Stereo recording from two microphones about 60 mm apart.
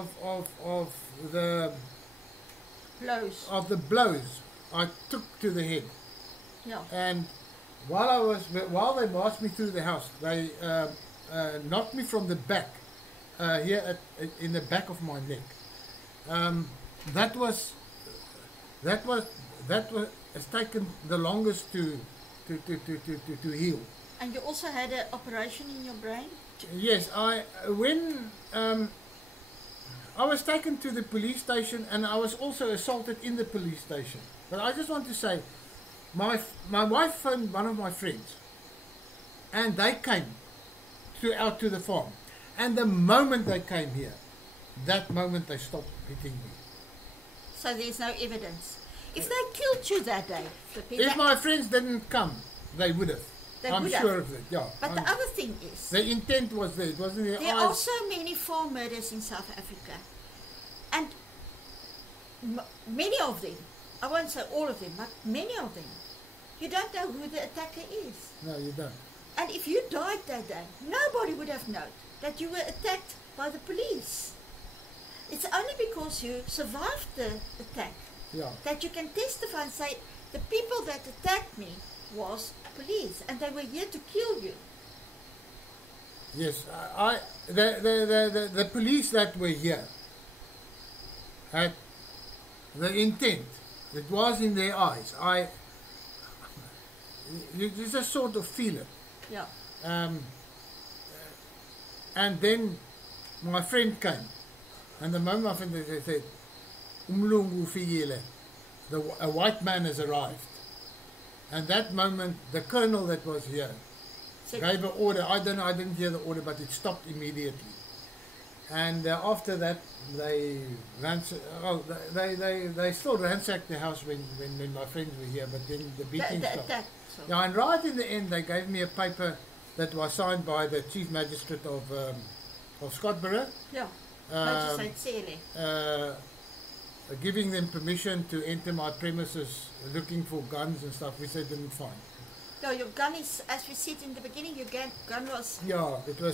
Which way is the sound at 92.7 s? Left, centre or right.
Left.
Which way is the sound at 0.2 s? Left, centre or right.
Left.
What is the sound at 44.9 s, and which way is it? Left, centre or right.
Speech, left.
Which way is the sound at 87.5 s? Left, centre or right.
Left.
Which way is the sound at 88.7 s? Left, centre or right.
Left.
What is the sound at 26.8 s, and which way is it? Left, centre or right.
Speech, left.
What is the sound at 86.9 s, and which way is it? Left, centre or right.
Speech, left.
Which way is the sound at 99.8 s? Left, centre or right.
Left.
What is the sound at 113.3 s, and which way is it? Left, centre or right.
A man's voice, centre.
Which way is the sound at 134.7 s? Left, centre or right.
Centre.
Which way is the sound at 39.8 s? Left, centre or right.
Left.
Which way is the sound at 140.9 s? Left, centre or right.
Left.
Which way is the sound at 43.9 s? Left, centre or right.
Centre.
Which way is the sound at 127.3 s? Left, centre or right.
Left.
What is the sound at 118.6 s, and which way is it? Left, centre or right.
Speech, left.